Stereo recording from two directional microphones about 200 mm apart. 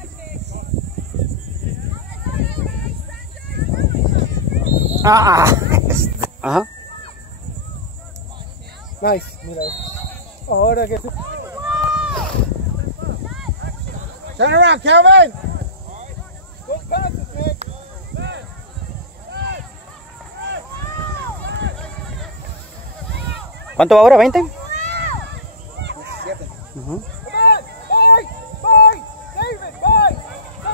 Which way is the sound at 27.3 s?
55° left (ahead or behind).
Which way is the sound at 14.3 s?
60° right (ahead or behind).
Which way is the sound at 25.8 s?
60° right (ahead or behind).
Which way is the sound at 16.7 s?
50° left (ahead or behind).